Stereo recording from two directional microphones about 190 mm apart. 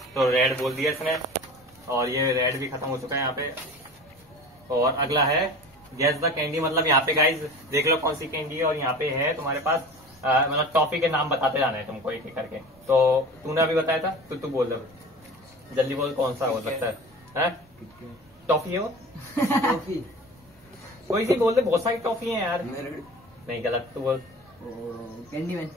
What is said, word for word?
तो रेड बोल दिया इसने, और ये रेड भी खत्म हो चुका है यहाँ पे। और अगला है गेस द कैंडी, मतलब यहाँ पे गाइज देख लो कौन सी कैंडी है, और यहाँ पे है तुम्हारे पास मतलब टॉफी के नाम बताते जाना है तुमको एक एक करके। तो तूने अभी बताया था, तो तू बोल दो जल्दी, बोल कौन सा हो सकता है? टॉफी है वो टॉफी कोई सी बोल दे, बहुत सारी टॉफी है यार। नहीं गलत, तू बोल कैंडी मैन।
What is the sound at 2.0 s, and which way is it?
A man's voice, 15° right (ahead or behind).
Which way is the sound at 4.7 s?
15° right (ahead or behind).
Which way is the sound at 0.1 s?
Centre (ahead or behind).